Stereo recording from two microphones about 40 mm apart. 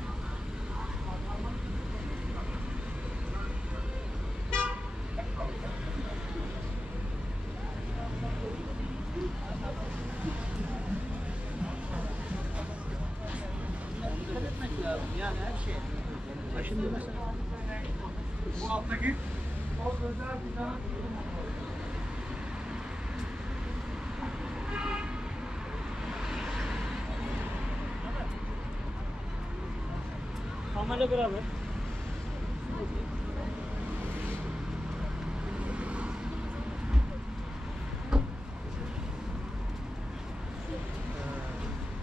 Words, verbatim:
Yani her şey. Şimdi mesela bu alttaki o özel bir tane kamerayla beraber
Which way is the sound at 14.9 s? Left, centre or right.
Right.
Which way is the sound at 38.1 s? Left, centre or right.
Centre.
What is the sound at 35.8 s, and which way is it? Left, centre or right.
Vehicle, right.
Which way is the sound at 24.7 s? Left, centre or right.
Centre.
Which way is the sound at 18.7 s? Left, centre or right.
Right.